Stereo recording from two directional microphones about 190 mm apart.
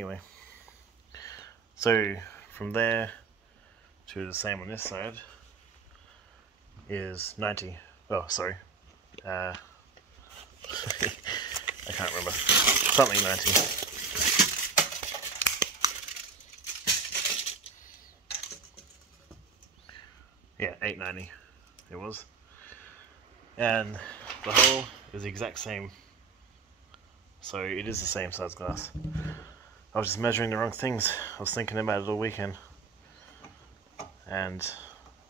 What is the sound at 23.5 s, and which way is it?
Speech, 5° left (ahead or behind).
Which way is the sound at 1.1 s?
15° left (ahead or behind).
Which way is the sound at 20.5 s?
10° left (ahead or behind).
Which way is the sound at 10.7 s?
20° left (ahead or behind).